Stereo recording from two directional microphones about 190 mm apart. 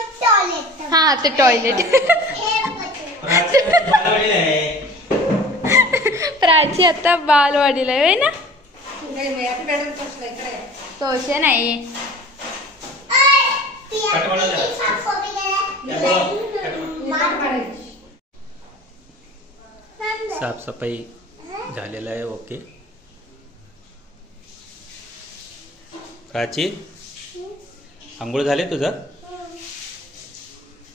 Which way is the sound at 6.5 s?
30° right (ahead or behind).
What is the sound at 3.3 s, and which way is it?
A woman's voice, 15° right (ahead or behind).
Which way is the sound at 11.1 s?
10° right (ahead or behind).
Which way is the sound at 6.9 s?
10° right (ahead or behind).